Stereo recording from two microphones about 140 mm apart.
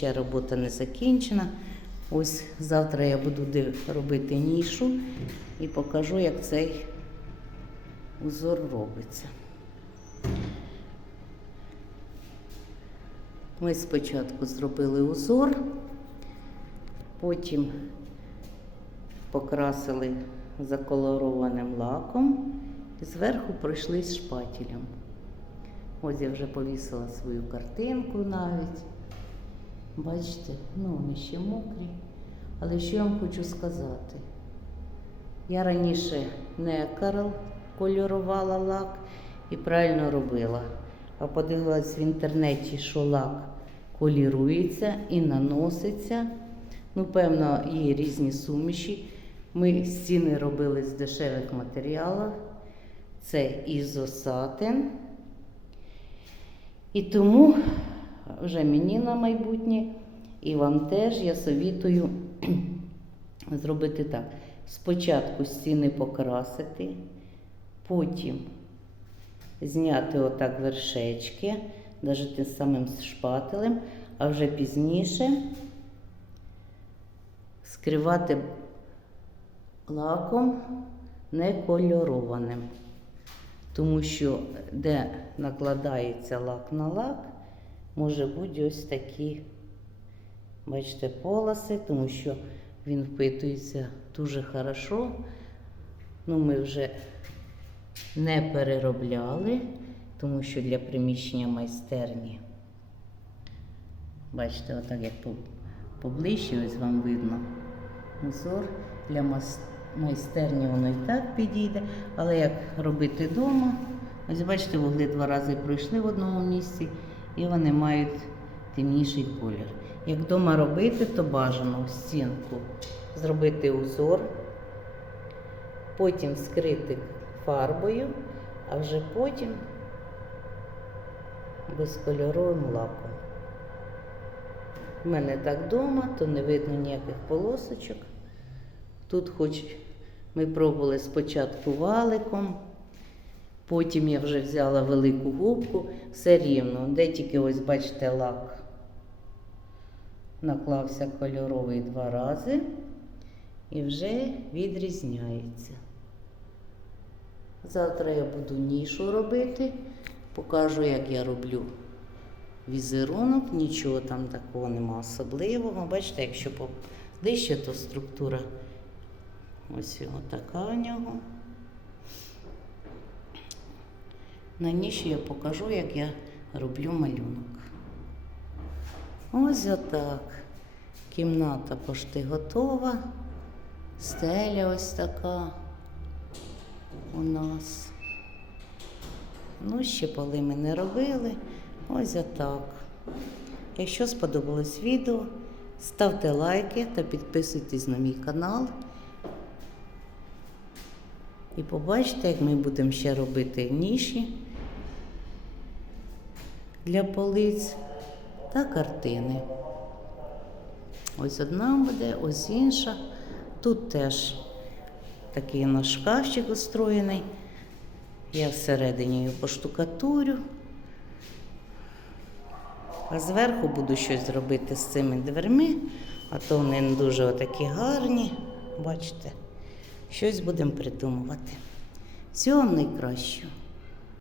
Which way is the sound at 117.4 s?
5° right (ahead or behind).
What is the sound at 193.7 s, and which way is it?
A woman's voice, 10° left (ahead or behind).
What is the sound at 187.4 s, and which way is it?
Speech, 35° left (ahead or behind).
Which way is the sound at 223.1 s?
5° left (ahead or behind).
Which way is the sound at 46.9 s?
5° right (ahead or behind).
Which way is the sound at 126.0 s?
15° right (ahead or behind).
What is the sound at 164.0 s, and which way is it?
A woman's voice, 20° left (ahead or behind).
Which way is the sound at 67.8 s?
10° right (ahead or behind).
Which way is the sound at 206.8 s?
15° left (ahead or behind).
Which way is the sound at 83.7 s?
Centre (ahead or behind).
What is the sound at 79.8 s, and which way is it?
Speech, 30° left (ahead or behind).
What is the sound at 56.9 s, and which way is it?
Speech, 10° right (ahead or behind).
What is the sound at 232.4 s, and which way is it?
A woman's voice, 20° left (ahead or behind).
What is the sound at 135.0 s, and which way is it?
A man's voice, 10° right (ahead or behind).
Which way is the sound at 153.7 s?
Centre (ahead or behind).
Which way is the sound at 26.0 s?
10° left (ahead or behind).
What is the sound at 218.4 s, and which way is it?
A woman's voice, 10° left (ahead or behind).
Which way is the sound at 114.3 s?
Centre (ahead or behind).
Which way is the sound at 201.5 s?
20° left (ahead or behind).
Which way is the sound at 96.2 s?
10° right (ahead or behind).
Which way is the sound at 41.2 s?
20° right (ahead or behind).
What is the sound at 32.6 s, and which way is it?
Speech, 30° left (ahead or behind).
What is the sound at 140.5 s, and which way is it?
A woman's voice, 5° right (ahead or behind).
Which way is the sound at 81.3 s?
10° left (ahead or behind).